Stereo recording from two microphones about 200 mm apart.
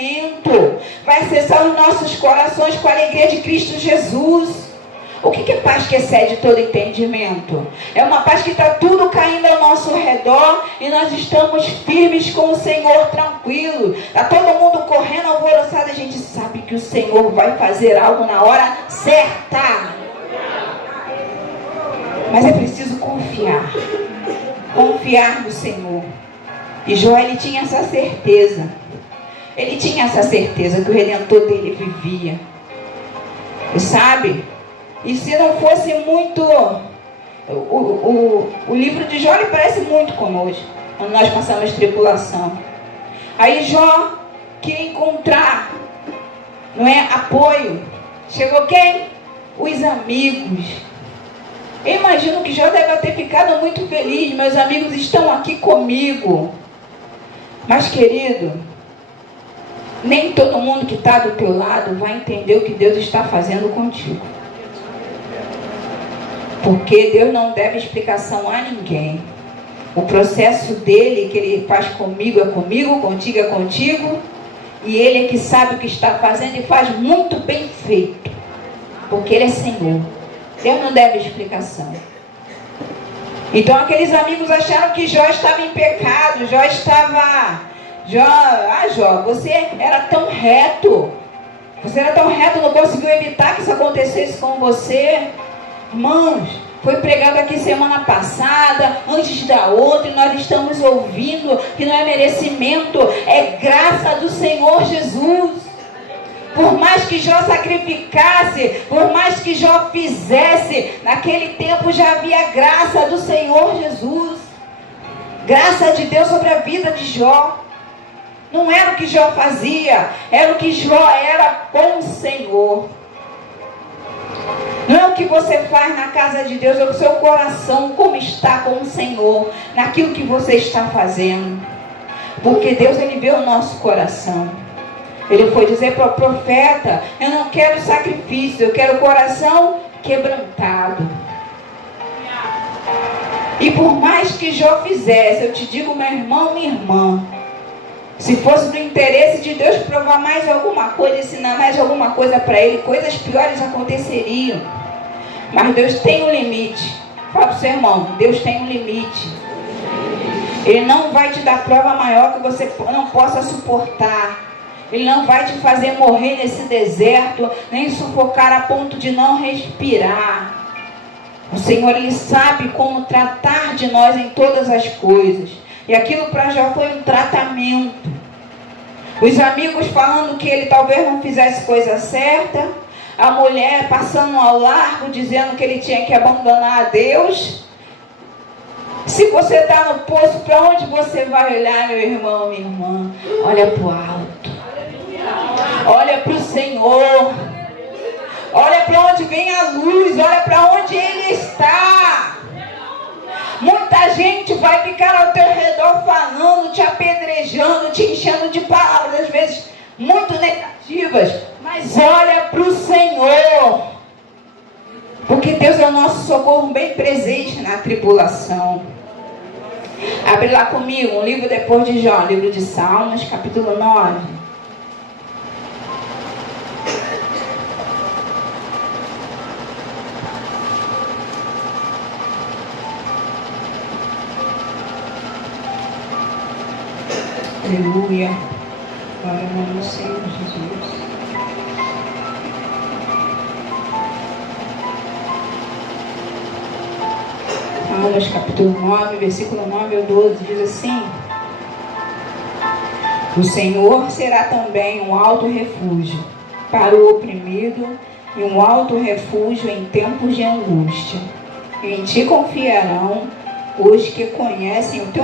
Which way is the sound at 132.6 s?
35° left (ahead or behind).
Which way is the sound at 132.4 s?
35° left (ahead or behind).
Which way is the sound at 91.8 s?
35° left (ahead or behind).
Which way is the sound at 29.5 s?
35° left (ahead or behind).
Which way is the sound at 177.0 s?
35° left (ahead or behind).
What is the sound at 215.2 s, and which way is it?
Music, 40° left (ahead or behind).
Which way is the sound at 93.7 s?
35° left (ahead or behind).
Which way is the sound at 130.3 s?
40° left (ahead or behind).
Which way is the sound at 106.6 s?
35° left (ahead or behind).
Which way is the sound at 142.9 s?
35° left (ahead or behind).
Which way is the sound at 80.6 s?
35° left (ahead or behind).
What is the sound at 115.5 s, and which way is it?
A woman's voice, 35° left (ahead or behind).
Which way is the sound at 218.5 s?
40° left (ahead or behind).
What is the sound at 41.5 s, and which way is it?
A woman's voice, 35° left (ahead or behind).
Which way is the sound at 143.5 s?
35° left (ahead or behind).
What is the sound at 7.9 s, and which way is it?
Speech, 40° left (ahead or behind).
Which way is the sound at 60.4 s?
35° left (ahead or behind).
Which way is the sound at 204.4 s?
35° left (ahead or behind).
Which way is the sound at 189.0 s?
40° left (ahead or behind).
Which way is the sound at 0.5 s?
35° left (ahead or behind).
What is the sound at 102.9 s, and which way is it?
A woman's voice, 35° left (ahead or behind).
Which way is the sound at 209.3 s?
35° left (ahead or behind).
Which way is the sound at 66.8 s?
35° left (ahead or behind).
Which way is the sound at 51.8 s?
35° left (ahead or behind).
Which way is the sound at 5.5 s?
35° left (ahead or behind).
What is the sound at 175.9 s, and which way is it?
A woman's voice, 35° left (ahead or behind).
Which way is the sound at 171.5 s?
35° left (ahead or behind).